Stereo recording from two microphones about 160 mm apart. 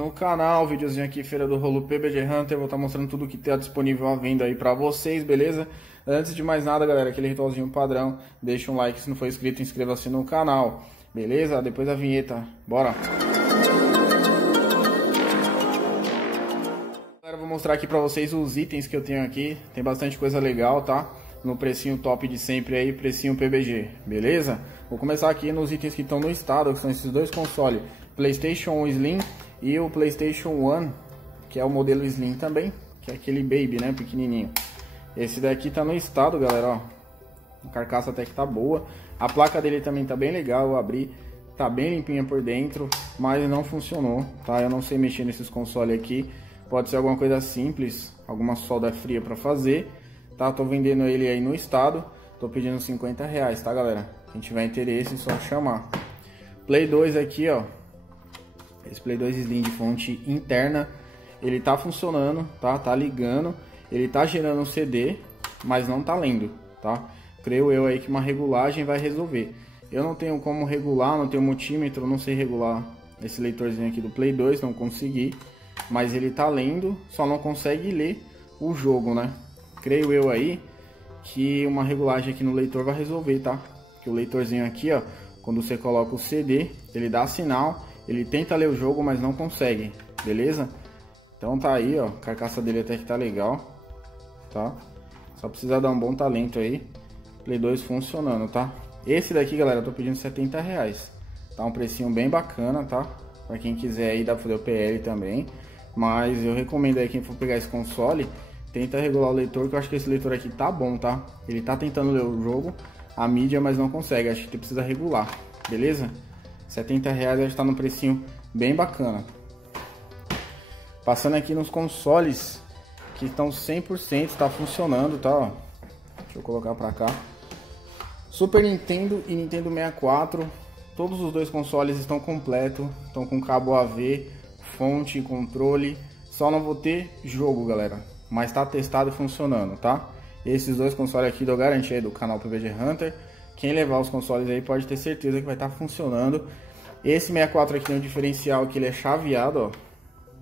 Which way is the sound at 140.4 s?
15° right (ahead or behind).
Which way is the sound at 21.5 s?
Centre (ahead or behind).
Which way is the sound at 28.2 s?
10° right (ahead or behind).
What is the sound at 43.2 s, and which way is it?
Speech, 10° right (ahead or behind).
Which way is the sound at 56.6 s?
5° right (ahead or behind).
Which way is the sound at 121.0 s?
15° right (ahead or behind).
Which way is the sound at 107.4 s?
10° right (ahead or behind).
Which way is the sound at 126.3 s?
20° right (ahead or behind).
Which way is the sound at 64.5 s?
10° right (ahead or behind).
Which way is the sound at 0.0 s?
Centre (ahead or behind).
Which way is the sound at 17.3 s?
5° right (ahead or behind).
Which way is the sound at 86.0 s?
10° right (ahead or behind).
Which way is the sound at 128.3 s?
30° right (ahead or behind).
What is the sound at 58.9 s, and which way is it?
Speech, 10° right (ahead or behind).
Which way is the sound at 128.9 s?
20° right (ahead or behind).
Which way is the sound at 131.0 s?
5° right (ahead or behind).